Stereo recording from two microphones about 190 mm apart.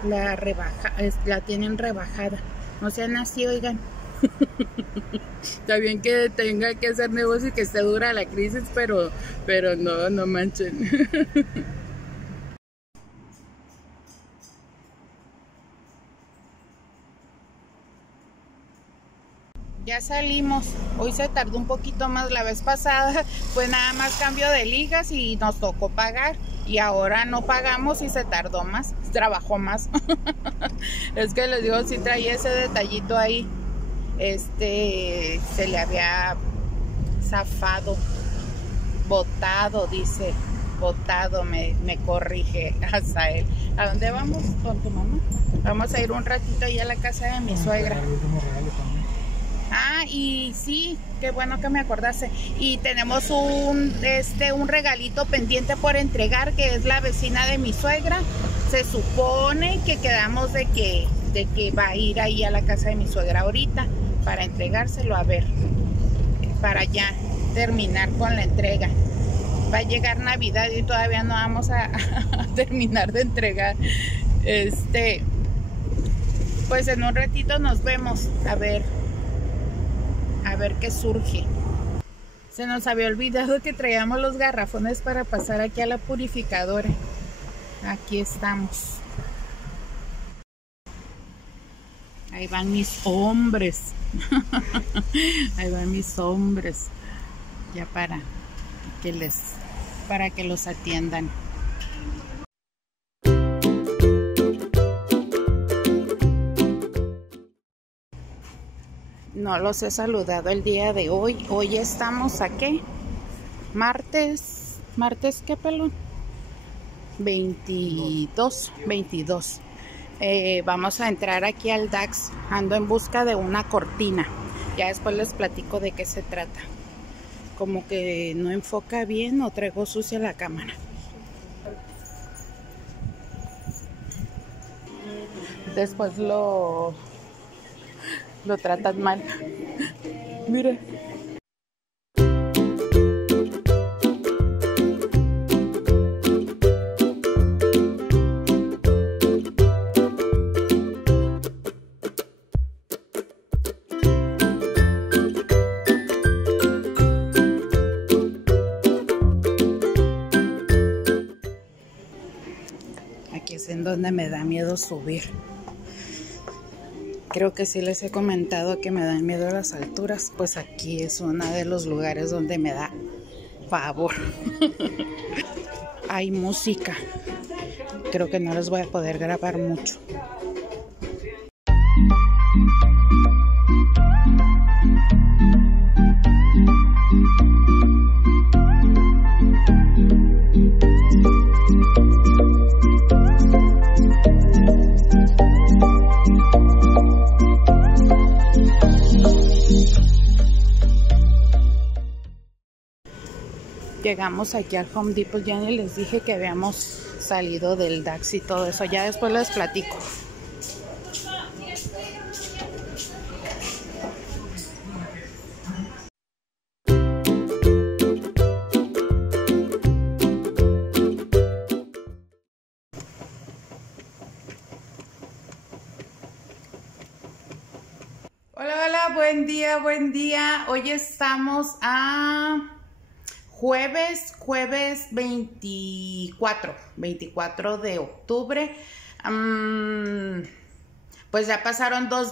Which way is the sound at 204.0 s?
10° right (ahead or behind).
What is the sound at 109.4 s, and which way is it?
Speech, 15° right (ahead or behind).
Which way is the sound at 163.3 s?
5° right (ahead or behind).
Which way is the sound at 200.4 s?
Centre (ahead or behind).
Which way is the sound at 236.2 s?
5° left (ahead or behind).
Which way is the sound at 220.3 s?
Centre (ahead or behind).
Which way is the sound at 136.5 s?
20° right (ahead or behind).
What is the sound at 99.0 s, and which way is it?
Speech, 5° right (ahead or behind).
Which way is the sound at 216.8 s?
Centre (ahead or behind).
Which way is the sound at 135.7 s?
25° right (ahead or behind).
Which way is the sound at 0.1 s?
5° left (ahead or behind).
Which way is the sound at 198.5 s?
Centre (ahead or behind).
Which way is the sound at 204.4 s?
20° right (ahead or behind).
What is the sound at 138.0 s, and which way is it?
Speech, 15° right (ahead or behind).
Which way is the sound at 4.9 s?
10° left (ahead or behind).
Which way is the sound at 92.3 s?
5° left (ahead or behind).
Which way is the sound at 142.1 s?
Centre (ahead or behind).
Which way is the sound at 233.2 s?
5° left (ahead or behind).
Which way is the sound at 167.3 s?
10° left (ahead or behind).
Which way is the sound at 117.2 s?
15° right (ahead or behind).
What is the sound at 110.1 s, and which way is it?
Speech, 15° right (ahead or behind).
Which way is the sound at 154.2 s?
Centre (ahead or behind).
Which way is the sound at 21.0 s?
5° left (ahead or behind).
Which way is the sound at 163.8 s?
10° left (ahead or behind).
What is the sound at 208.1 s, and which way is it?
Speech, 10° right (ahead or behind).